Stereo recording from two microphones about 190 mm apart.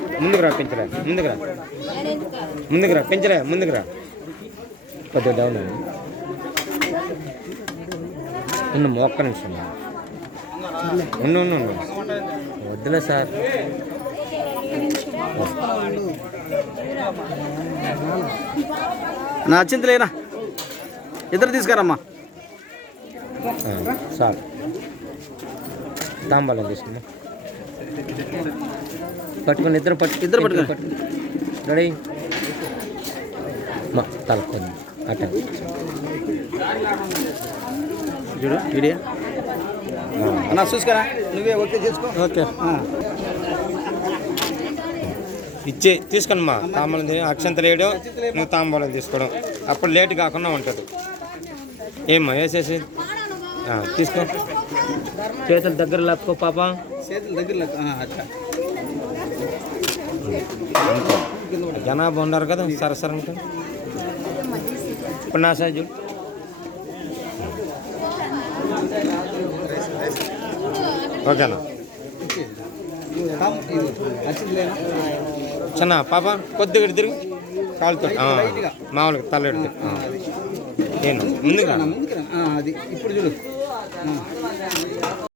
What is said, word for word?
ముందుకు రా పెంచరా ముందుకు రా ముందుకు రా పెంచరా ముందుకు రా కొద్దిగా డౌన్ ఉన్న ఒక్క నిమిషం ఉండు ఉండు ఉండు వద్దులే సార్ నా చింతలేనా ఇద్దరు తీసుకురమ్మా సార్ తాంబాలం తీసుకున్నా పట్టుకుని ఇద్దరు పట్టు ఇద్దరు పట్టుకుని పట్టు రెడీ మా తలకొని అట చూడు వీడియో అన్నా చూసుకురా నువ్వే ఓకే చేసుకో ఓకే ఇచ్చే తీసుకొని మా తాంబూలం అక్షంతలు వేయడం నువ్వు తాంబూలం తీసుకోవడం అప్పుడు లేట్ కాకుండా ఉంటుంది ఏమ్మా వేసేసి తీసుకో చేతులు దగ్గర లాక్కో పాప చేతులు దగ్గర జనాభా ఉన్నారు కదా సరసర ఇప్పుడు నా సైజు ఓకేనా చిన్న పాప కొద్దిగా తిరిగి కాలుతో మామూలుగా తల్లెడితే నేను ముందుగా అది ఇప్పుడు చూడు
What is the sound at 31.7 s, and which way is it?
Speech, 65° right (ahead or behind).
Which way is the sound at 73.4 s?
60° left (ahead or behind).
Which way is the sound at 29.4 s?
65° right (ahead or behind).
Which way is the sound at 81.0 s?
40° left (ahead or behind).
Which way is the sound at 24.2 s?
65° right (ahead or behind).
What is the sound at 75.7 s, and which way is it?
A man's voice, 35° left (ahead or behind).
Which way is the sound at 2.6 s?
65° right (ahead or behind).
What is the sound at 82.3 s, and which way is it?
Chatter, 65° left (ahead or behind).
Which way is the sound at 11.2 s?
65° right (ahead or behind).